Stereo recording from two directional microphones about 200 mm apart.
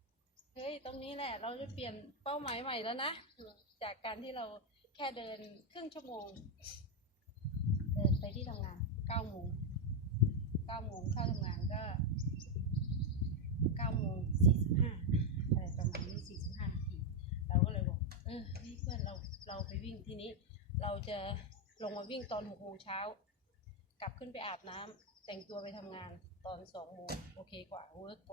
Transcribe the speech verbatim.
เฮ้ยตรงนี้แหละเราจะเปลี่ยนเป้าหมายใหม่แล้วนะจากการที่เราแค่เดินครึ่งชั่วโมงเดินไปที่ทำงานเก้าโมงเก้าโมงเข้าทำงานก็เก้าโมงสี่สิบห้าอะไรประมาณนี้สี่สิบห้านาทีเราก็เลยบอกเออนี่เพื่อนเราเราไปวิ่งทีนี้เราจะลงมาวิ่งตอนหกโมงเช้ากลับขึ้นไปอาบน้ำแต่งตัวไปทำงานตอนสองโมงโอเคกว่าเวิร์ก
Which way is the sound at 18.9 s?
25° left (ahead or behind).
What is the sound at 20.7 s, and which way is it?
Speech, 30° left (ahead or behind).